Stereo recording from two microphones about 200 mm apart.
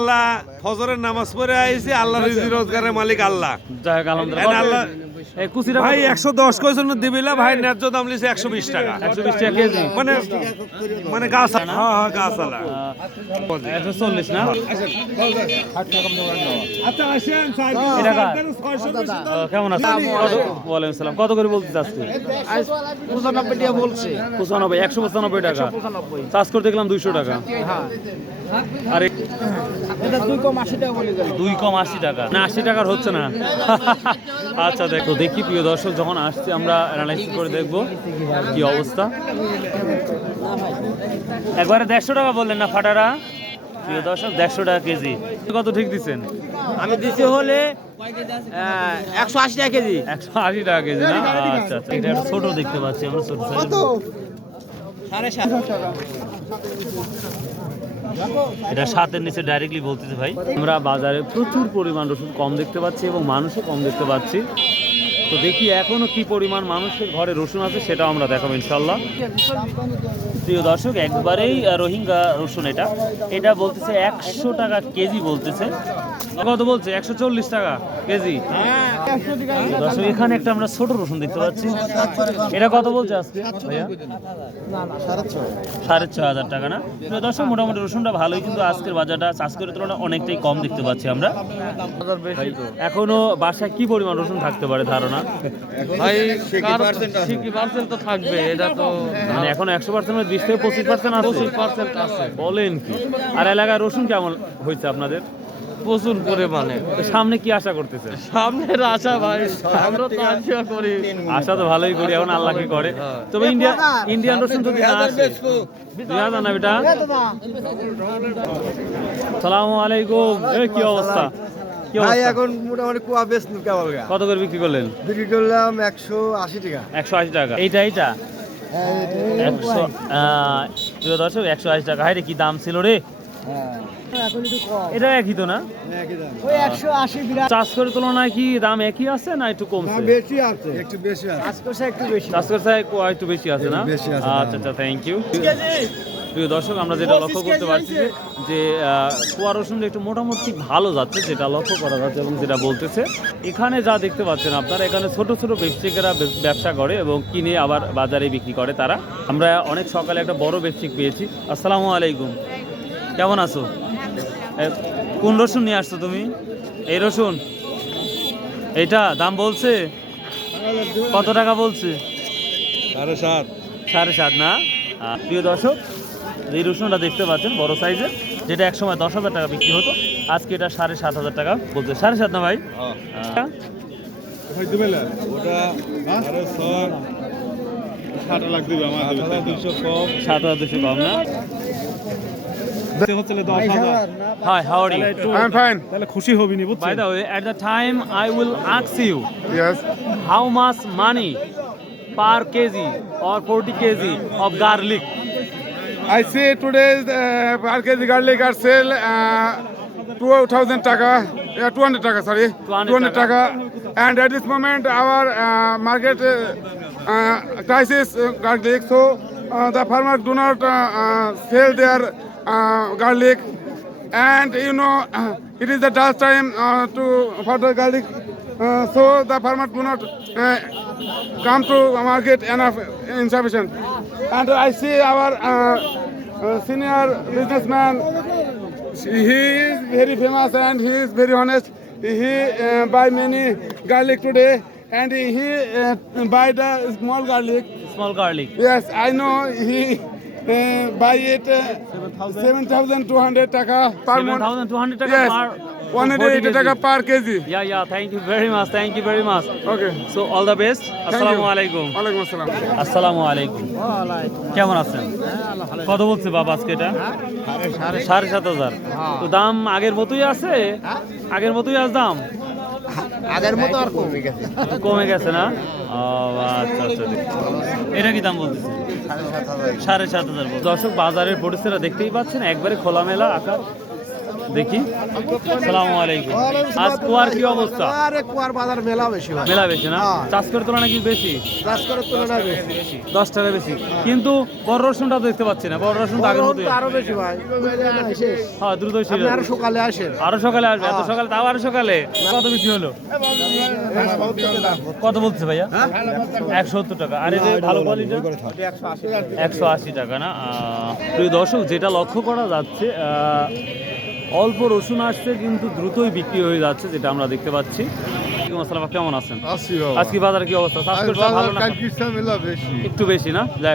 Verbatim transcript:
আল্লাহ ফজরের নামাজ পড়ে আইছি, আল্লাহ রিজিক রোজগারের মালিক আল্লাহ। যাক আলহামদুলিল্লাহ। আল্লাহ এই কুচিটা ভাই একশো দশ কইছেন দিবিলা ভাই, ন্যায্য দাম লিছে একশো বিশ টাকা। একশো বিশ টাকা কেজি মানে মানে গাছ। হ্যাঁ হ্যাঁ গাছ আলা একশো চল্লিশ না। আচ্ছা আসেন স্যার কেমন আছেন? ওয়ালাইকুম সালাম। কত করে বলতে চাচ্ছেন? পঁচানব্বই টাকা বলছে। পঁচানব্বই একশো পঁচানব্বই টাকা চাষ করে দেখলাম দুইশো টাকা। হ্যাঁ আরে এটা দুই কম আশি টাকা বলে গেল। দুই কম আশি টাকা না, আশি টাকার হচ্ছে না। আচ্ছা দেখো দেখি প্রিয় দর্শক, যখন আসছে আমরা অ্যানালাইসিস করে দেখবো কি অবস্থা। একবারে দেড়শো টাকা বললেন না ফাটারা? প্রিয় দর্শক দেড়শো টাকা কেজি। কত ঠিক দিচ্ছেন? আমি দিছি হলে একশো আশি টাকা কেজি। একশো আশি টাকা কেজি না? আচ্ছা আচ্ছা। এটা একটা ছোট দেখতে পাচ্ছি আমরা, ছোট সাইজ সাড়ে সাত টাকা। এটা সাতের নিচে ডাইরেক্টলি বলতেছে ভাই। আমরা বাজারে প্রচুর পরিমাণ রসুন কম দেখতে পাচ্ছি এবং মানুষও কম দেখতে পাচ্ছি। তো দেখি এখনো কি পরিমাণ মানুষের ঘরে রসুন আছে সেটাও আমরা দেখাবো ইনশাল্লাহ। প্রিয় দর্শক একবারেই রোহিঙ্গা রসুন, এটা এটা বলতেছে একশো টাকা কেজি বলতেছে। কত বলছে? একশো চল্লিশ টাকা কেজি। দর্শক এখানে একটা আমরা ছোট রসুন দেখতে পাচ্ছি, এটা কত বলছে আজকে ভাইয়া? সাড়ে ছ হাজার টাকা না? প্রিয় দর্শক মোটামুটি রসুনটা ভালোই, কিন্তু আজকের বাজারটা আজকের তুলনায় অনেকটাই কম দেখতে পাচ্ছি আমরা। এখনো বাসায় কি পরিমাণ রসুন থাকতে পারে ধারণা ভাই? পার্সেন্ট তো থাকবে, এটা তো মানে এখন একশো পার্সেন্ট বিশ থেকে পঁচিশ পার্সেন্ট আছে। পঁচিশ পার্সেন্ট আছে বলেন কি? আর এলাকায় রসুন কেমন হয়েছে আপনাদের? প্রচুর পরিমাণে। সামনে কি আশা করতেছেন? সামনের আশা ভাই আমরা তো আশা করি, আশা তো ভালোই করি, এখন আল্লাহ কি করে। তবে ইন্ডিয়া ইন্ডিয়ান রসুন যদি না আসে না বেটা। আসসালামু আলাইকুম। এই কি অবস্থা? ভাই এখন মোটামুটি কুয়া বেশ কেমন? কত করে বিক্রি করলেন? বিক্রি করলাম একশো আশি টাকা। একশো আশি টাকা এইটা এইটা একশো প্রিয় দর্শক একশো আশি টাকা। হাই রে কি দাম ছিল রে। এটা একই তো না? চাষ করে তুলনায় কি দাম একই আছে না একটু কমছে? বেশি আছে, একটু বেশি আছে। চাষ করছে একটু বেশি, চাষ করছে একটু বেশি আছে না? আচ্ছা আচ্ছা থ্যাংক ইউ। প্রিয় দর্শক আমরা যেটা লক্ষ্য করতে পারছি যে কুয়া রসুনটা একটু মোটামুটি ভালো যাচ্ছে, যেটা লক্ষ্য করা যাচ্ছে এবং যেটা বলতেছে। এখানে যা দেখতে পাচ্ছেন আপনারা, এখানে ছোট ছোট ব্যবসায়িকেরা ব্যবসা করে এবং কিনে আবার বাজারে বিক্রি করে তারা। আমরা অনেক সকালে একটা বড় ব্যবসায়িক পেয়েছি। আসসালামু আলাইকুম, কেমন আছো? কোন রসুন নিয়ে আসছো তুমি? এই রসুন এইটা দাম বলছে কত টাকা বলছে? সাড়ে সাত। সাড়ে সাত না? প্রিয় দর্শক, এই রসুনটা দেখতে পাচ্ছেন বড় সাইজের, যেটা এক সময় দশ হাজার টাকা বিক্রি হতো, আজকে এটা সাড়ে সাত হাজার টাকা বলছে। সাড়ে সাত না ভাই? সাত হাজার দুশো কম না? Hi, how are you? I'm fine. By the way, at the time I will ask you, yes, how much money per kg or forty kg of garlic? I see today's uh, per kg garlic are sell uh, two thousand taka, uh, two hundred taka, sorry, two hundred taka, and at this moment our uh, market uh, uh, crisis uh, garlic, so uh, the farmers do not uh, uh, sell their uh, garlic, and you know uh, it is the last time uh, to for the garlic, uh, so the farmers do not uh, come to market enough insufficient. And I see our uh, uh, senior businessman, he is very famous and he is very honest. He uh, buy many garlic today, and he uh, buy the small garlic. Small garlic. Yes, I know he uh, buy it uh, seven thousand two hundred taka per month. seven thousand two hundred taka yes. per one hundred eighty taka per kg. Yeah, yeah. Thank you very much. Thank you very much. Okay. So all the best. Assalamu alaikum. Alaikum assalam. Assalamu alaikum. কেমন আছেন? কত বলছে বাবা আজকে এটা? সাড়ে সাত হাজার। তো দাম আগের মতোই আছে? আগের মতোই আছে দাম? আগের মতো আর কমে গেছে। কমে গেছে না? ও আচ্ছা আচ্ছা। এটা কি দাম বলতেছে? সাড়ে সাত হাজার। দর্শক, বাজারের পরিস্থিতিটা দেখতেই পাচ্ছেন, একবারে খোলামেলা আকার। দেখি। আসসালামু আলাইকুম। আজ কুয়ার কি অবস্থা? আরে কুয়ার বাজার মেলা বেশি ভাই। মেলা বেশি না? চাষ করে তুলনায় কি বেশি? চাষ করে তুলনায় বেশি। দশ টাকা বেশি। কিন্তু বড় রসুনটা দেখতে পাচ্ছি না। বড় রসুন তো আগের মতোই। আরো বেশি ভাই। হ্যাঁ, দ্রুত শেষ। আপনি আরো সকালে আসেন। আরো সকালে আসবে। এত সকালে তাও আরো সকালে। কত বিক্রি হলো? কত বলছে ভাইয়া? একশো সত্তর টাকা। আর এই যে ভালো কোয়ালিটি একশো আশি টাকা না? প্রিয় দর্শক, যেটা লক্ষ্য করা যাচ্ছে, অল্প রসুন আসছে কিন্তু দ্রুতই বিক্রি হয়ে যাচ্ছে, যেটা আমরা দেখতে পাচ্ছি। কেমন আছেন? আজকে বাজার কি অবস্থা? একটু বেশি না?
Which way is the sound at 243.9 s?
55° left (ahead or behind).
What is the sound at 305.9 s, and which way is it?
Speech, 35° right (ahead or behind).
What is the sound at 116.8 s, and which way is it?
Speech, 40° left (ahead or behind).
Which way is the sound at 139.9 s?
40° left (ahead or behind).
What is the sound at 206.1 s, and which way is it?
Speech, 10° right (ahead or behind).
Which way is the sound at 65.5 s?
10° right (ahead or behind).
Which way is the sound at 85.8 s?
Centre (ahead or behind).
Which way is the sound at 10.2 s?
40° left (ahead or behind).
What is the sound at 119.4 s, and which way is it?
Speech, 10° right (ahead or behind).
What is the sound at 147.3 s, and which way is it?
Speech, 55° right (ahead or behind).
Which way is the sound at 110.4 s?
5° right (ahead or behind).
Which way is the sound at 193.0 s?
55° left (ahead or behind).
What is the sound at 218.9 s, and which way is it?
Speech, 15° right (ahead or behind).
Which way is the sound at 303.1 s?
40° right (ahead or behind).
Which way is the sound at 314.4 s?
10° right (ahead or behind).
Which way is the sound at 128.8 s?
25° right (ahead or behind).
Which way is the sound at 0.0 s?
5° left (ahead or behind).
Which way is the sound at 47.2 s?
5° left (ahead or behind).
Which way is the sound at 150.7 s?
5° right (ahead or behind).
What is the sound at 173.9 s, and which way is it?
Speech, 5° right (ahead or behind).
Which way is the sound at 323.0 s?
5° right (ahead or behind).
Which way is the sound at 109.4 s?
55° left (ahead or behind).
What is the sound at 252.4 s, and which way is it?
A man's voice, 35° left (ahead or behind).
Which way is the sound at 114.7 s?
55° left (ahead or behind).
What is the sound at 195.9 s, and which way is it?
A man's voice, 55° left (ahead or behind).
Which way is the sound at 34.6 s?
5° right (ahead or behind).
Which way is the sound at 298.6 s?
5° right (ahead or behind).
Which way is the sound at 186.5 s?
35° right (ahead or behind).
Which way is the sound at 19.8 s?
20° right (ahead or behind).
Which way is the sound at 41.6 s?
10° right (ahead or behind).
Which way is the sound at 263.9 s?
10° left (ahead or behind).